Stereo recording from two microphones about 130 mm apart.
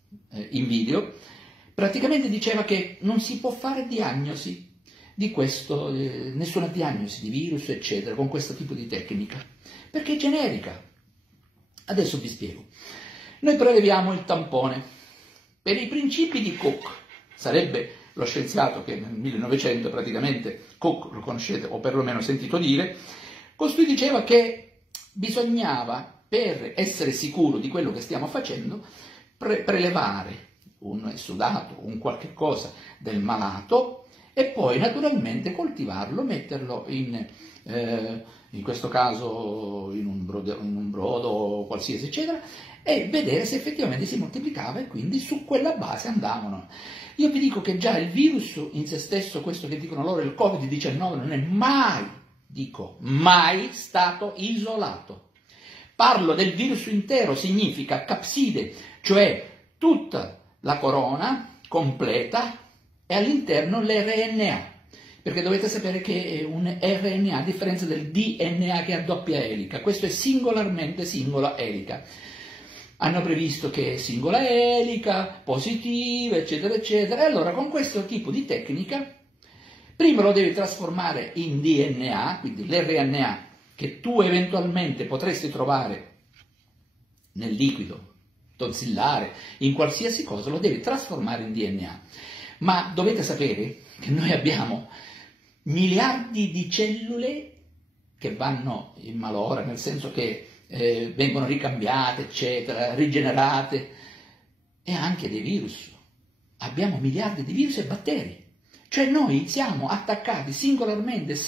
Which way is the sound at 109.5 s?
Centre (ahead or behind).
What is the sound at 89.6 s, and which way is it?
Speech, 10° right (ahead or behind).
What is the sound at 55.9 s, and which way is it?
Speech, centre (ahead or behind).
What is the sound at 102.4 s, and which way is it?
Speech, 5° left (ahead or behind).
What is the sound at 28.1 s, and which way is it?
A woman's voice, centre (ahead or behind).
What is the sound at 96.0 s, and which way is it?
Speech, 5° right (ahead or behind).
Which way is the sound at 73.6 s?
Centre (ahead or behind).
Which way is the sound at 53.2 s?
10° right (ahead or behind).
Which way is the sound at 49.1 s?
Centre (ahead or behind).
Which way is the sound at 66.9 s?
Centre (ahead or behind).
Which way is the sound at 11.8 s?
Centre (ahead or behind).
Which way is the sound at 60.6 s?
Centre (ahead or behind).